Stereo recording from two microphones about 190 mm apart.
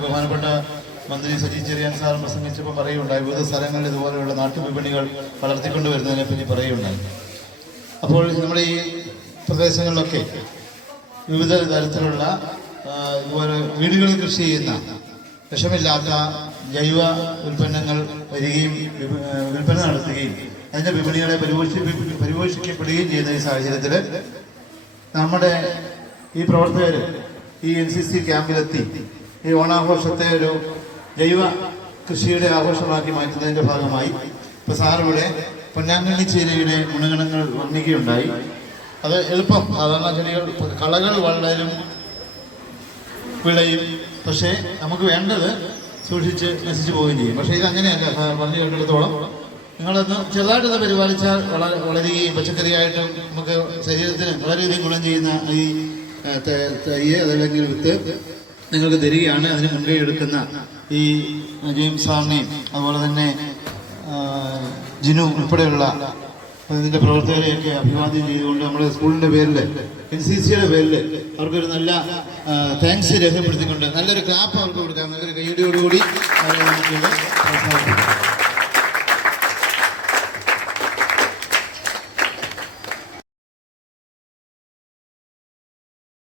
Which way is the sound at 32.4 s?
30° left (ahead or behind).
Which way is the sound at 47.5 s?
25° right (ahead or behind).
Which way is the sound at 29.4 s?
25° left (ahead or behind).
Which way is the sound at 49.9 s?
25° right (ahead or behind).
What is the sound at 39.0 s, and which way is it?
A man's voice, 20° right (ahead or behind).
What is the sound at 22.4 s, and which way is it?
A man's voice, 20° right (ahead or behind).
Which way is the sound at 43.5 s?
30° right (ahead or behind).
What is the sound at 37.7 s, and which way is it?
A man's voice, 10° left (ahead or behind).